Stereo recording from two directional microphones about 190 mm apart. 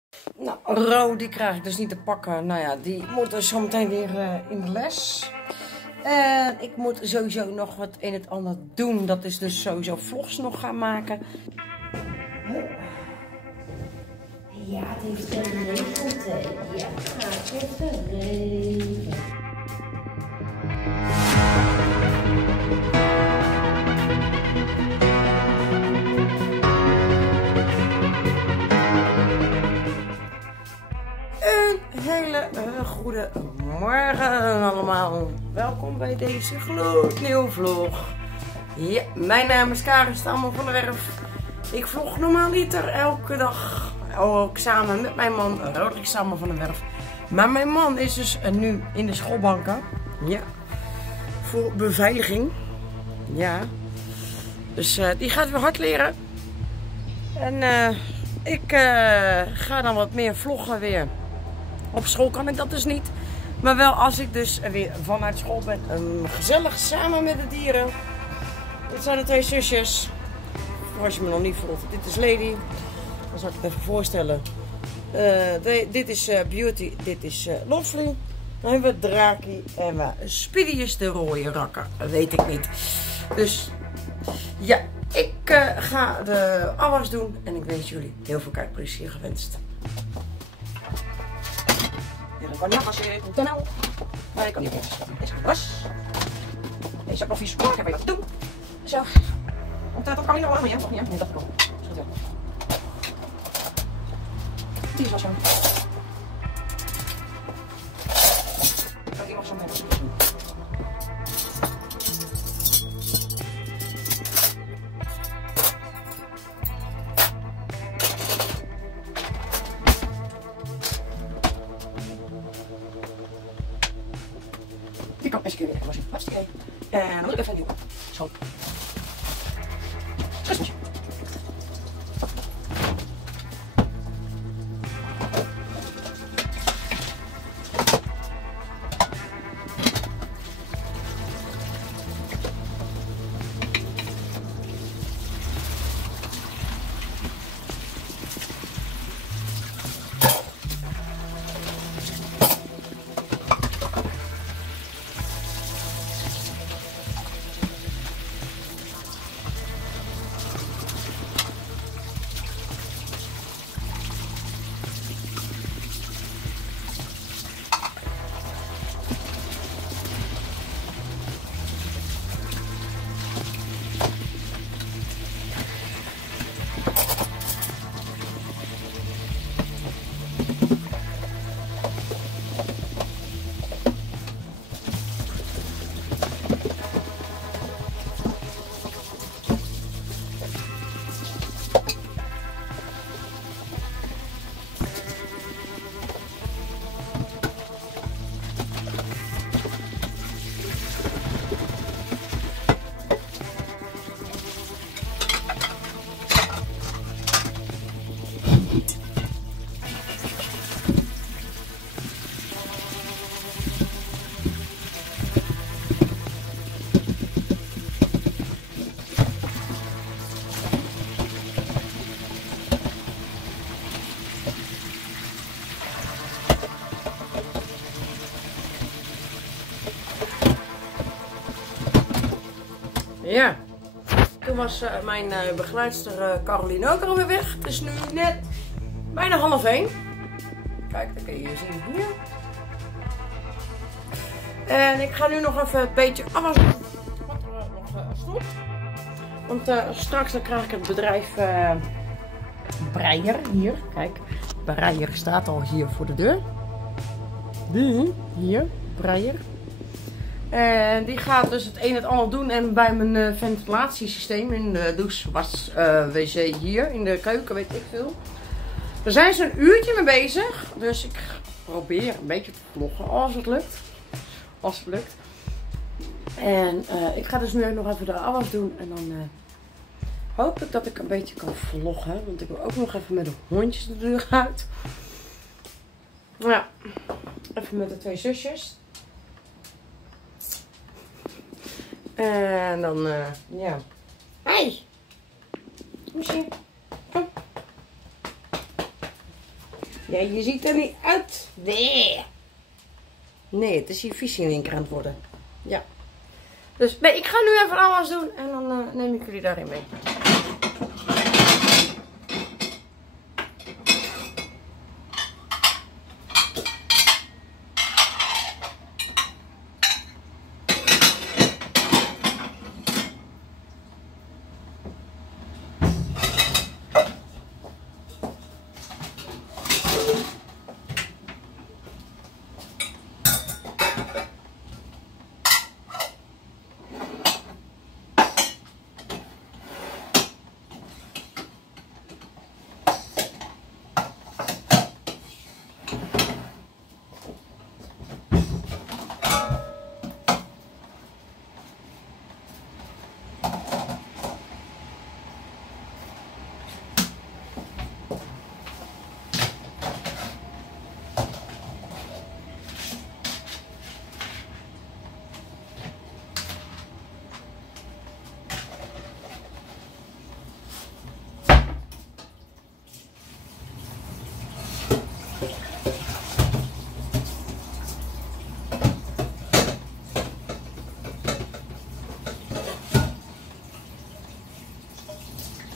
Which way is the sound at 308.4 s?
20° right (ahead or behind).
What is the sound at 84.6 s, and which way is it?
Speech, centre (ahead or behind).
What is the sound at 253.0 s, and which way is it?
Speech, 15° right (ahead or behind).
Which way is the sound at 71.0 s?
40° left (ahead or behind).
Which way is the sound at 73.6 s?
35° left (ahead or behind).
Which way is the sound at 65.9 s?
25° left (ahead or behind).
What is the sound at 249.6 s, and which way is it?
Speech, 5° right (ahead or behind).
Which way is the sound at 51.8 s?
10° left (ahead or behind).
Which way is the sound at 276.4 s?
15° left (ahead or behind).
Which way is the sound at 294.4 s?
30° left (ahead or behind).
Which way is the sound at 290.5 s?
15° left (ahead or behind).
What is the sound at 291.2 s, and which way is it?
Clip-clop, 5° left (ahead or behind).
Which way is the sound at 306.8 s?
10° left (ahead or behind).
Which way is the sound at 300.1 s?
30° left (ahead or behind).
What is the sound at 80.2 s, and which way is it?
Speech, 5° left (ahead or behind).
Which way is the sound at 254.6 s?
10° left (ahead or behind).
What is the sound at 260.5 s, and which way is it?
Speech, 10° left (ahead or behind).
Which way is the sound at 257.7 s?
25° left (ahead or behind).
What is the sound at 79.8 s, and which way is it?
Speech, 25° left (ahead or behind).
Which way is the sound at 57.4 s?
5° right (ahead or behind).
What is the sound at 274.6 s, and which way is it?
Speech, centre (ahead or behind).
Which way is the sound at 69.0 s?
35° left (ahead or behind).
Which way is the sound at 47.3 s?
10° left (ahead or behind).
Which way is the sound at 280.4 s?
Centre (ahead or behind).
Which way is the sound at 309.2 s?
10° right (ahead or behind).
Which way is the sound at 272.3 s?
5° left (ahead or behind).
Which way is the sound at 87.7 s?
Centre (ahead or behind).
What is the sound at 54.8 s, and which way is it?
Speech, 5° left (ahead or behind).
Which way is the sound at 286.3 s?
5° left (ahead or behind).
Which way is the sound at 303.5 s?
40° left (ahead or behind).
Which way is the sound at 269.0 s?
5° left (ahead or behind).